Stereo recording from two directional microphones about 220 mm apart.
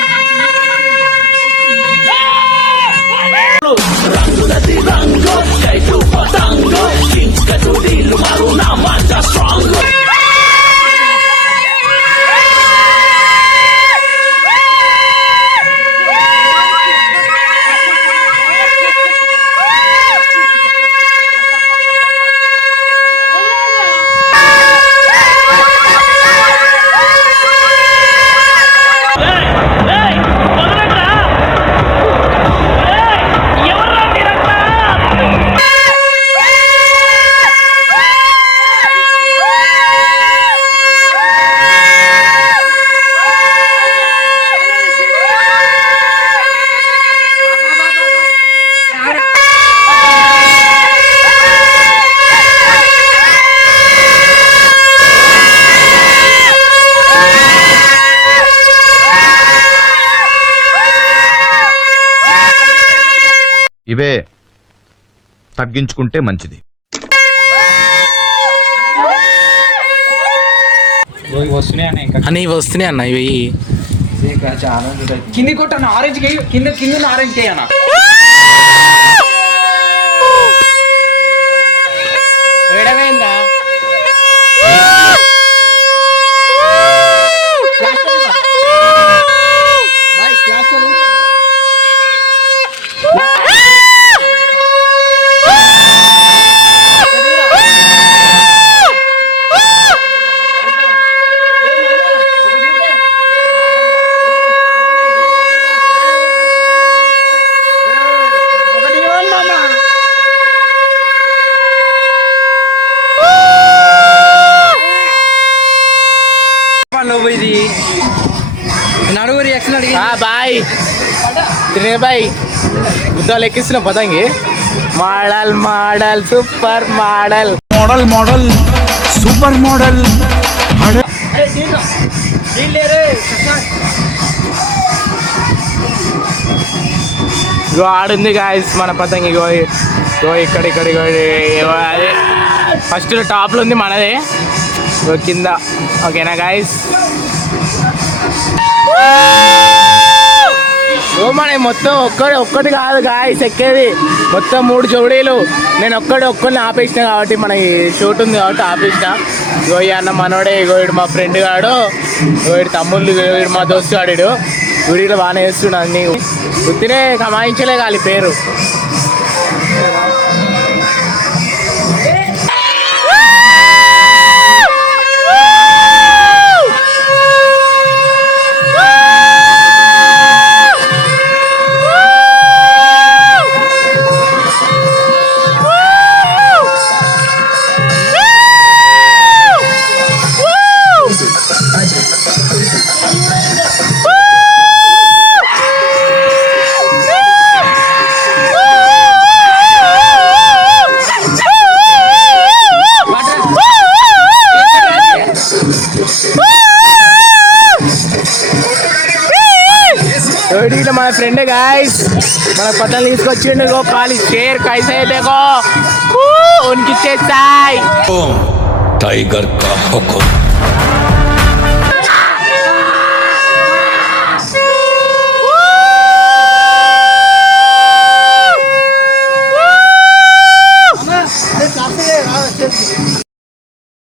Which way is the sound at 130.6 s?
Centre (ahead or behind).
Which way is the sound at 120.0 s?
Centre (ahead or behind).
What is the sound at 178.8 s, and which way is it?
Music, 5° right (ahead or behind).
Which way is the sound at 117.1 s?
50° left (ahead or behind).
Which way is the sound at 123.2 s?
Centre (ahead or behind).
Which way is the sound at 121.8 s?
Centre (ahead or behind).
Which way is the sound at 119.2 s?
50° left (ahead or behind).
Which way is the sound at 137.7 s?
5° right (ahead or behind).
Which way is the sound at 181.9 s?
5° right (ahead or behind).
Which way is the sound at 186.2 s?
10° right (ahead or behind).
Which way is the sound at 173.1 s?
5° right (ahead or behind).